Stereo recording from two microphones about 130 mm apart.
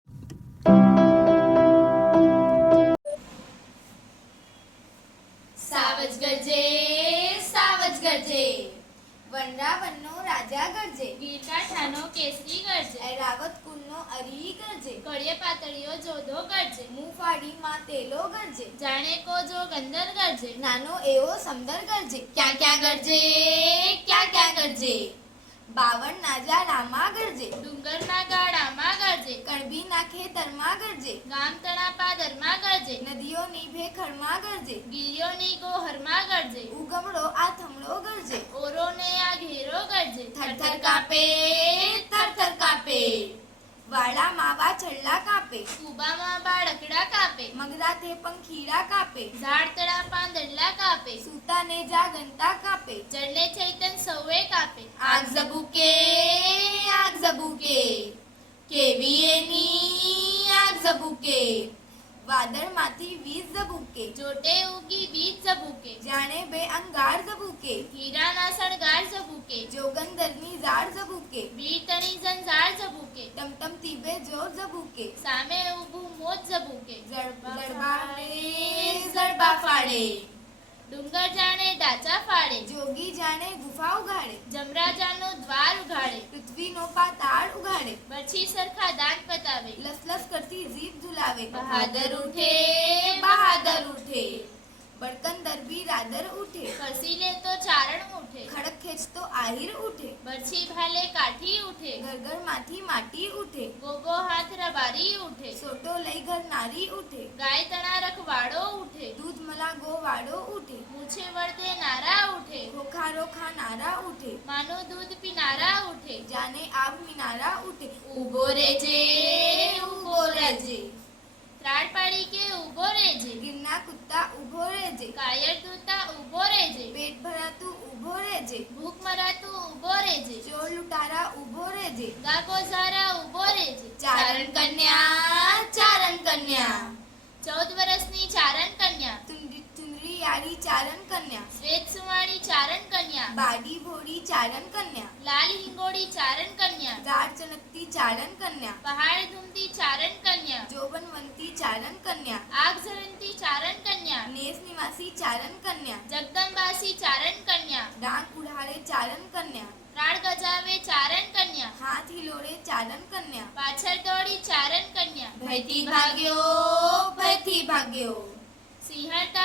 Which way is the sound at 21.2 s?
15° left (ahead or behind).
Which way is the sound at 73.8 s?
60° left (ahead or behind).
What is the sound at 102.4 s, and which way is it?
A woman's voice, 20° left (ahead or behind).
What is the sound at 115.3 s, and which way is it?
A child's voice, 5° left (ahead or behind).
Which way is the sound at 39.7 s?
10° left (ahead or behind).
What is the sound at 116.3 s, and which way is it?
A woman's voice, 20° left (ahead or behind).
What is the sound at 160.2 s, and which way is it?
A woman's voice, 5° left (ahead or behind).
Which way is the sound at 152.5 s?
5° left (ahead or behind).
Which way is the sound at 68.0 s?
5° left (ahead or behind).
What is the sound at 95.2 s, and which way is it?
A woman's voice, 20° left (ahead or behind).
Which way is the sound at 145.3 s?
5° left (ahead or behind).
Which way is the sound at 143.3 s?
20° left (ahead or behind).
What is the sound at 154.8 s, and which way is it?
A woman's voice, 20° left (ahead or behind).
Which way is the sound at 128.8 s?
10° left (ahead or behind).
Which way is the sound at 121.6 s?
5° left (ahead or behind).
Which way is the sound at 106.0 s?
20° left (ahead or behind).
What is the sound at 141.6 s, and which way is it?
A woman's voice, 5° left (ahead or behind).